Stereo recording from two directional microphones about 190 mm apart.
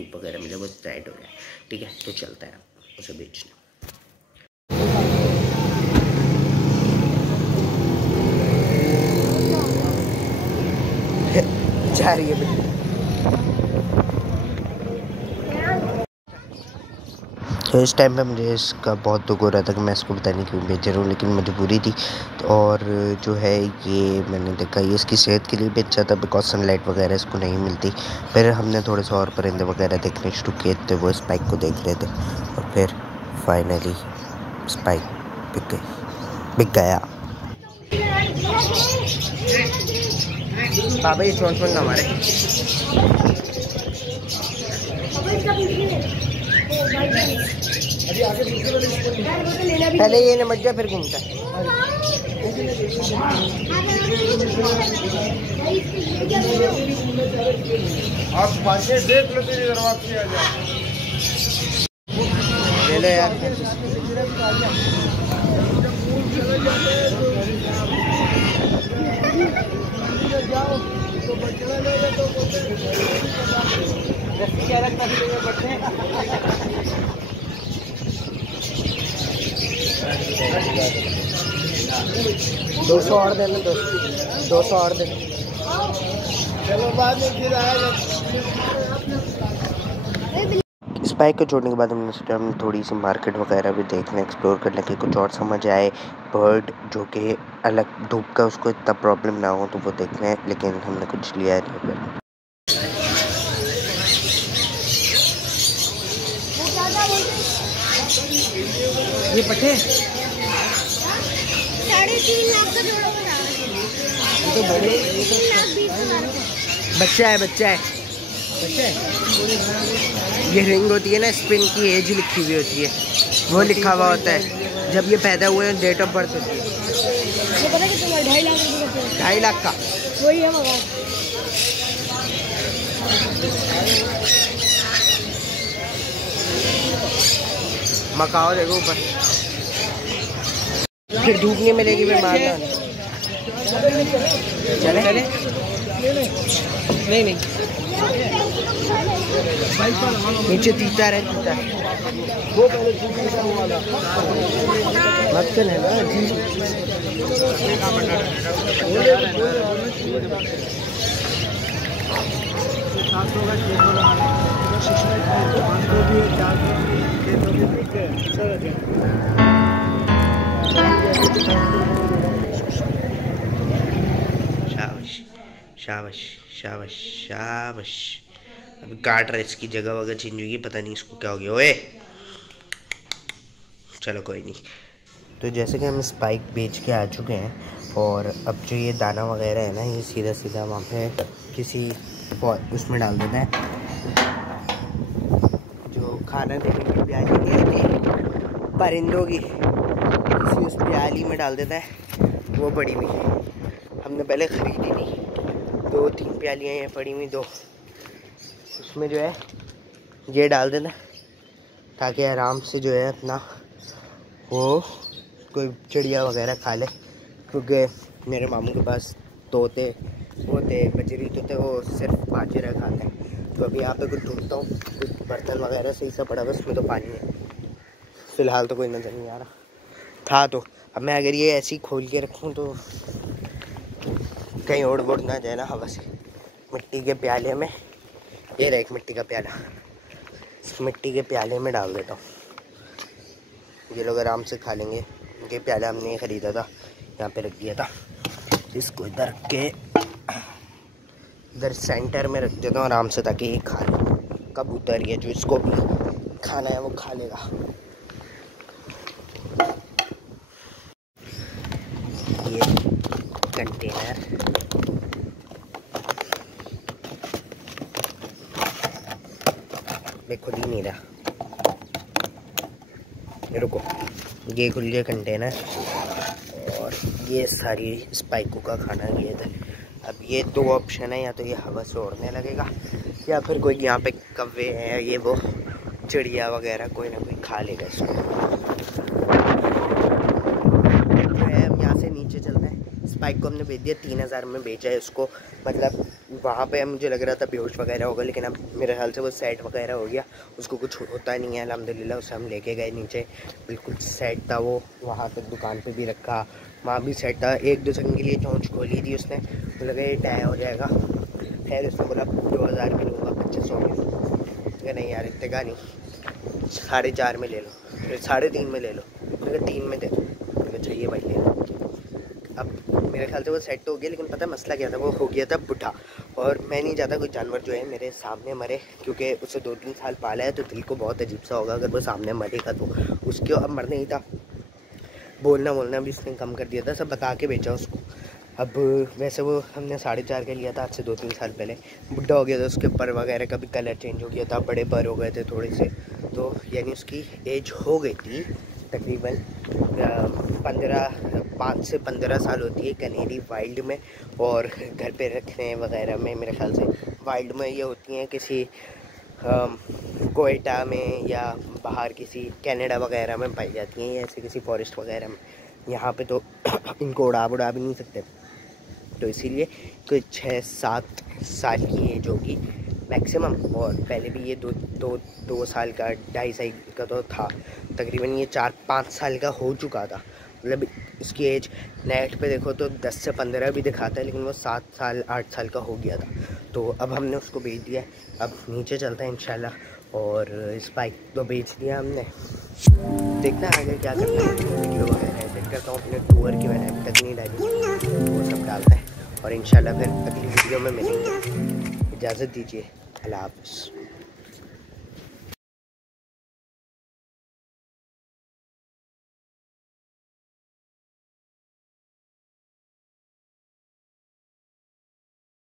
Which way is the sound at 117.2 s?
10° left (ahead or behind).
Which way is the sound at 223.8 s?
20° left (ahead or behind).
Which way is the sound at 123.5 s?
5° left (ahead or behind).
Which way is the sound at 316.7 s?
Centre (ahead or behind).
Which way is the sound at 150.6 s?
5° left (ahead or behind).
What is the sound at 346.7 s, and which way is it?
Speech, centre (ahead or behind).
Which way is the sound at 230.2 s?
10° right (ahead or behind).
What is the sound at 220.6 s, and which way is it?
Speech, 5° right (ahead or behind).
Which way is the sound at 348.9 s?
15° left (ahead or behind).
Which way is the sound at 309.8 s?
15° left (ahead or behind).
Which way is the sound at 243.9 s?
15° right (ahead or behind).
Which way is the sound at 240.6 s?
10° right (ahead or behind).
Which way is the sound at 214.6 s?
30° right (ahead or behind).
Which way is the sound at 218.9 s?
25° left (ahead or behind).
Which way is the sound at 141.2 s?
20° right (ahead or behind).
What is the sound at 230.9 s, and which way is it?
Speech, 10° right (ahead or behind).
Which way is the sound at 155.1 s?
20° right (ahead or behind).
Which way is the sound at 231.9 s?
25° right (ahead or behind).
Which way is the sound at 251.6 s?
15° right (ahead or behind).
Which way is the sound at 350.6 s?
10° left (ahead or behind).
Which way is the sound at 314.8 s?
5° right (ahead or behind).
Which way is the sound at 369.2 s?
10° left (ahead or behind).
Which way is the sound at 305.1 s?
25° left (ahead or behind).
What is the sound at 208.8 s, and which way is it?
Speech, 5° right (ahead or behind).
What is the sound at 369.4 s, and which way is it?
Speech, 5° left (ahead or behind).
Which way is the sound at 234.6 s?
Centre (ahead or behind).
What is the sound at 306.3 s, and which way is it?
Speech, 5° left (ahead or behind).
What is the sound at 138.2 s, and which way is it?
Speech, 15° right (ahead or behind).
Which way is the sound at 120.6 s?
5° left (ahead or behind).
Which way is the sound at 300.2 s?
Centre (ahead or behind).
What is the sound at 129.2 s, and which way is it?
Speech, 5° left (ahead or behind).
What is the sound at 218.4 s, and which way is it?
Speech, 40° left (ahead or behind).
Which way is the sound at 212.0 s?
25° right (ahead or behind).